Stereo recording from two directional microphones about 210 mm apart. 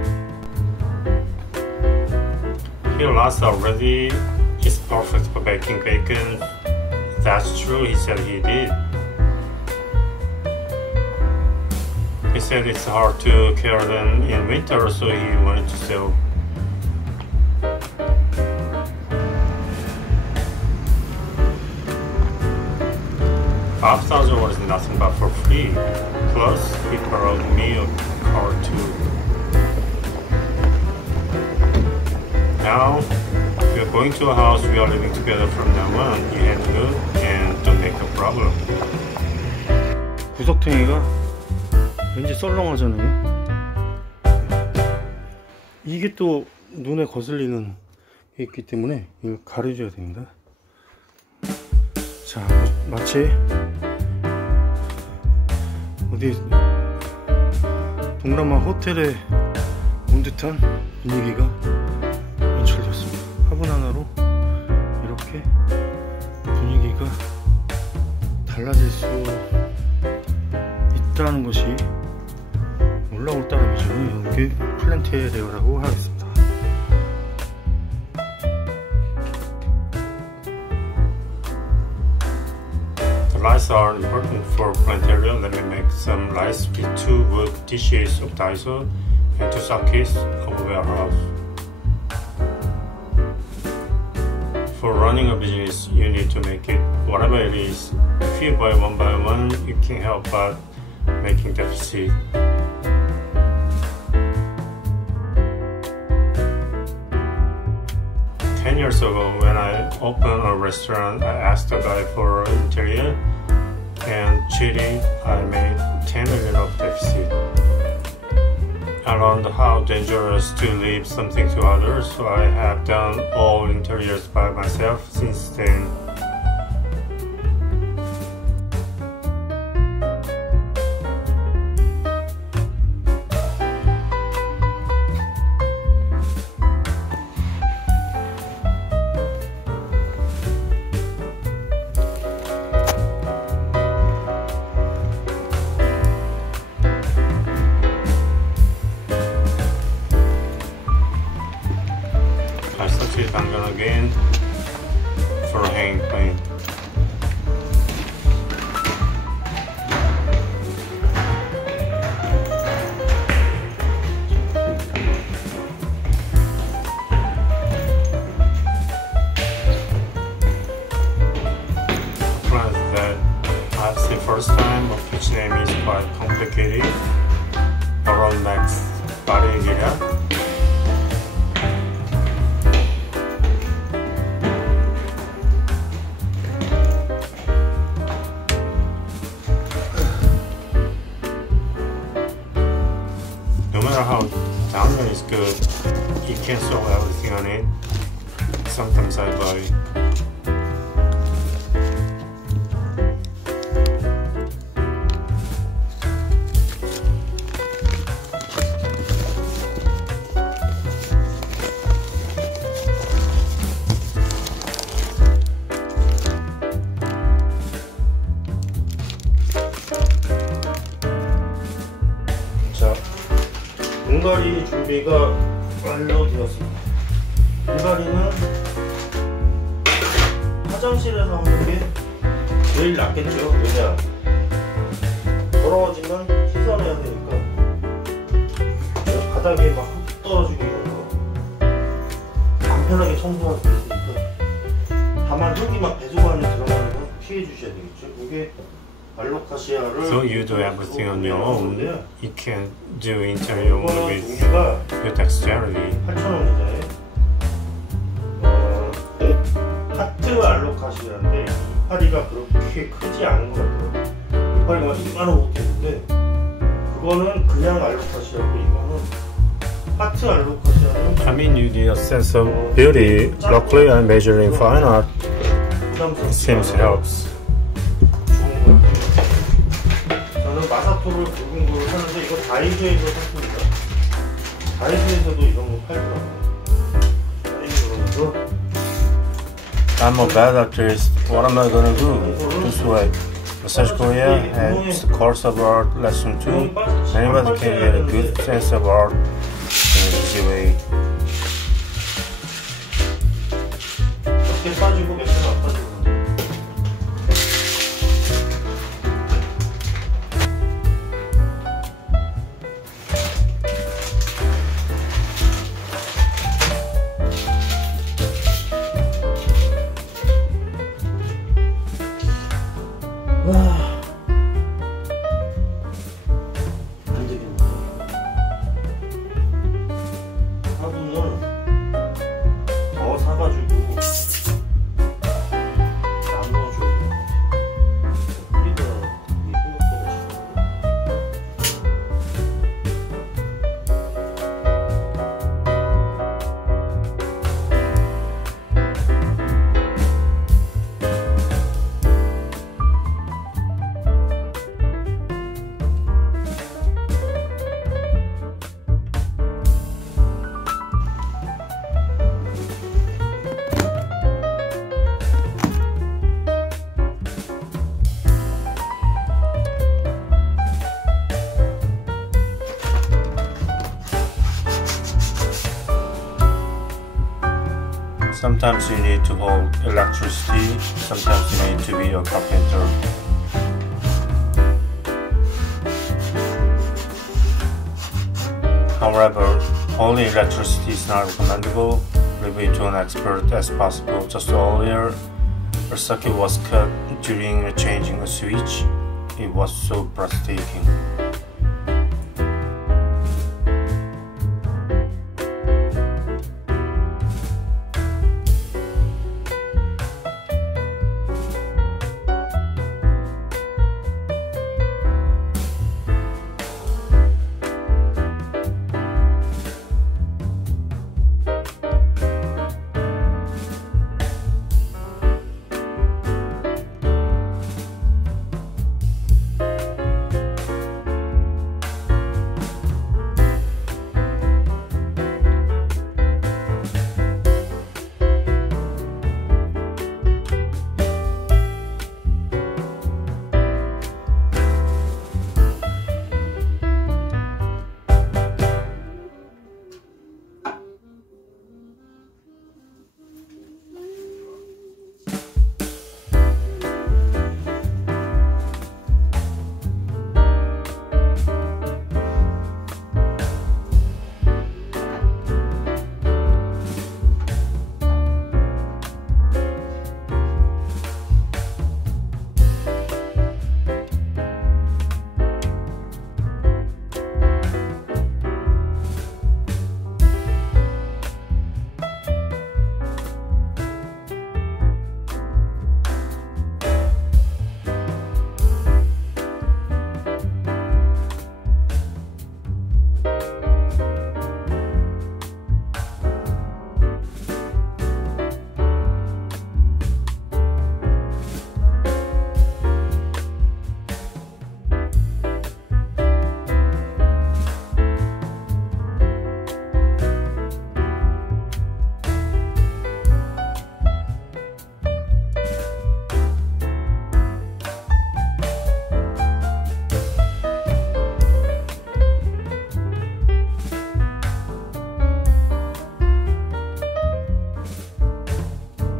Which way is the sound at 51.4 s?
Centre (ahead or behind).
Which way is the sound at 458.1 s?
Centre (ahead or behind).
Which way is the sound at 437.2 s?
Centre (ahead or behind).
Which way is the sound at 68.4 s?
15° left (ahead or behind).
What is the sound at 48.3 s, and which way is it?
Speech, 40° left (ahead or behind).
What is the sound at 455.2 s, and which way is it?
Drum kit, centre (ahead or behind).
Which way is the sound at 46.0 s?
5° left (ahead or behind).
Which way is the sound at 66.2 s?
5° left (ahead or behind).